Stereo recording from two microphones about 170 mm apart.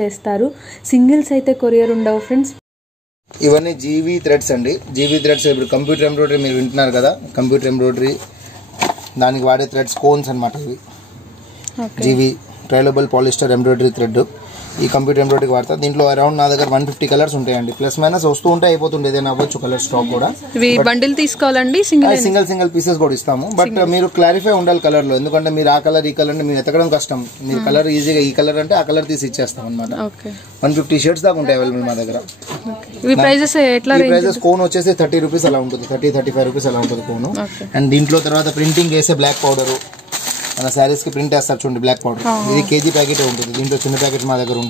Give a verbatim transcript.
చేస్తారు. సింగిల్స్ అయితే కొరియర్ ఉండవు ఫ్రెండ్స్. ఇవన్నీ జీవీ థ్రెడ్స్ అండి. జీవీ థ్రెడ్స్ ఇప్పుడు కంప్యూటర్ ఎంబ్రాయిడరీ మీరు వింటున్నారు కదా, కంప్యూటర్ ఎంబ్రాయిడరీ దానికి వాడే థ్రెడ్స్ కోన్స్ అనమాట. ఇవి జీవీ ట్రైలబుల్ పాలిస్టర్ ఎంబ్రాయిడరీ థ్రెడ్. ఈ కంప్యూటర్ ఎంబ్రాయిడరీకి వాడతా. దీంట్లో అరౌండ్ నా దగ్గర వన్ ఫిఫ్టీ కలర్స్ ఉంటాయండి. ప్లస్ మైనస్ వస్తూ ఉంటే అయిపోతుంది, ఏదైనా అవ్వచ్చు కలర్ స్టాక్ కూడా. బండిల్ తీసుకోవాలండి, సింగిల్ సింగిల్ పీసెస్ కూడా ఇస్తాము. బట్ మీరు క్లారిఫై ఉండాలి కలర్ లో, ఎందుకంటే మీరు ఆ కలర్ ఈ కలర్ మీరు ఎతకడం కష్టం. మీరు కలర్ ఈజీగా ఈ కలర్ అంటే ఆ కలర్ తీసి ఇచ్చేస్తాం అనమాట. వన్ ఫిఫ్టీ షేడ్స్ దాకా ఉంటాయి అవైలబుల్ మా దగ్గర. ప్రైజెస్ కోన్ వచ్చేసి థర్టీ రూపీస్ అలా ఉంటుంది, థర్టీ థర్టీ ఫైవ్ రూపీస్ అలా ఉంటుంది కోన్. అండ్ దీంట్లో తర్వాత ప్రింటింగ్ వేసే బ్లాక్ పౌడర్, మన శారీస్ కి ప్రింట్ వేస్తారు చూడండి బ్లాక్ పౌడర్. ఇది కేజీ ప్యాకెట్ ఉంటుంది. దీంట్లో చిన్న ప్యాకెట్ మా దగ్గర ఉంటుంది.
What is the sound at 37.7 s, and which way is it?
Speech, 55° left (ahead or behind).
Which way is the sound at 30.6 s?
70° left (ahead or behind).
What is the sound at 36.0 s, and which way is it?
Speech, 50° left (ahead or behind).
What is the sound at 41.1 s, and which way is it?
Speech, 35° left (ahead or behind).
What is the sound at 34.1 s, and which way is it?
A man's voice, 70° left (ahead or behind).